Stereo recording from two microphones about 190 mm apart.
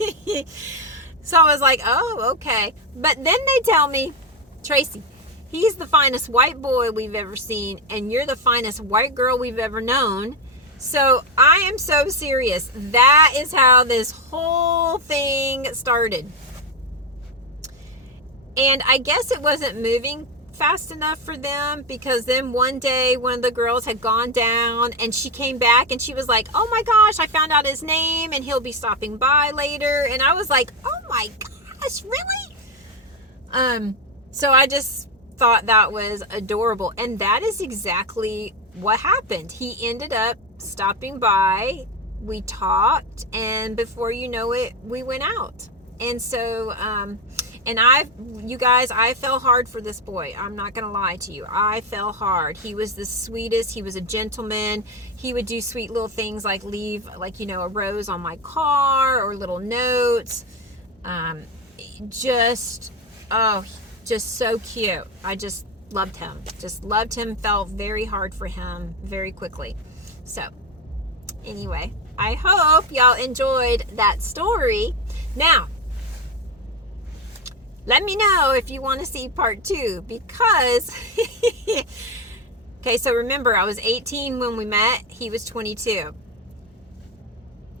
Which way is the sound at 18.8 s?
15° right (ahead or behind).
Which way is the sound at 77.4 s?
15° right (ahead or behind).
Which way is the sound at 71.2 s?
15° right (ahead or behind).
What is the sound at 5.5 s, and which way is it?
Speech, 15° right (ahead or behind).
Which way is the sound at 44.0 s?
15° right (ahead or behind).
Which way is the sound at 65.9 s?
15° right (ahead or behind).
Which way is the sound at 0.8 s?
15° right (ahead or behind).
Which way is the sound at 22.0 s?
15° right (ahead or behind).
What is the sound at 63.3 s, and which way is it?
Speech, 15° right (ahead or behind).